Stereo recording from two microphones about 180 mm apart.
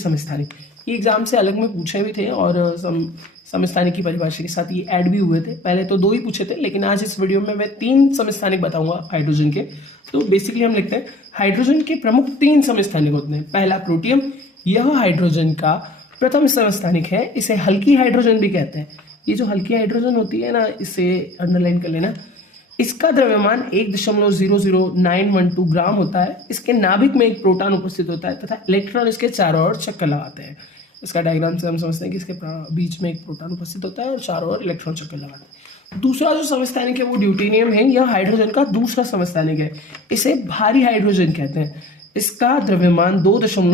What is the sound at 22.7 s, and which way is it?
Speech, 50° left (ahead or behind).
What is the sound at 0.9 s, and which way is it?
A woman's voice, 40° left (ahead or behind).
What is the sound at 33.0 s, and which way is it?
Speech, 35° left (ahead or behind).